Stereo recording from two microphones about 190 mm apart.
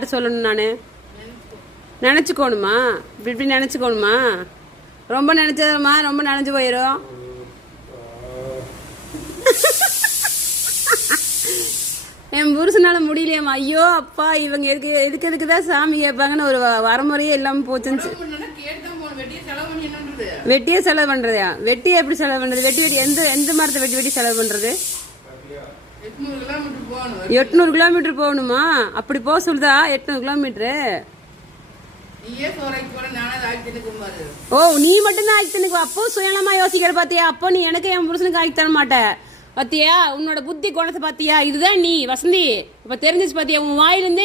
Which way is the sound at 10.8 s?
15° right (ahead or behind).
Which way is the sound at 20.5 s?
15° right (ahead or behind).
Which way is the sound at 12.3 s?
20° right (ahead or behind).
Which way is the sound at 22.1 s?
15° right (ahead or behind).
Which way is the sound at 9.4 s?
15° right (ahead or behind).